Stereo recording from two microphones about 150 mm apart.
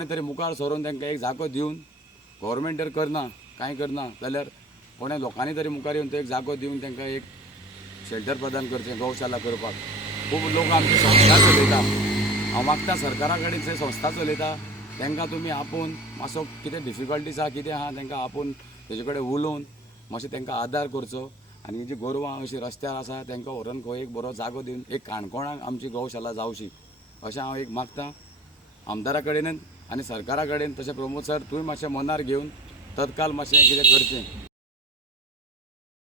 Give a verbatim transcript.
तरी मुखार सरून तांकां एक जागो दिवन गव्हर्मेंट जर करना कांय करना जाल्यार कोणा लोकांनी तरी मुखार येवन तो एक जागो दिवन तांकां एक शेल्टर प्रदान करचें गौशाला करपाक. खूब लोक आमची संस्था चलयता. हांव मागता सरकारा कडेन जे संस्था चलयता तांकां तुमी आपूण मातसो कितें डिफिकल्टीज आहा कितें आहा तांकां आपूण तेजे कडेन उलोवन मातशें तांकां आदार करचो आनी जी गोरवां अशीं रस्त्यार आसा तांकां व्हरून खंय एक बरो जागो दिवन एक काणकोणाक आमची गौशाला जावची अशें हांव एक मागतां आमदारा कडेन आनी सरकारा कडेन. तशें प्रमोद सर तुवें मातशें मनार घेवन तत्काल मातशें कितें करचें.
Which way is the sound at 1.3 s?
45° left (ahead or behind).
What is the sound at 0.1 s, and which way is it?
Speech, 20° left (ahead or behind).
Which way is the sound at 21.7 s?
40° left (ahead or behind).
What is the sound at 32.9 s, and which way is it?
Speech, 20° left (ahead or behind).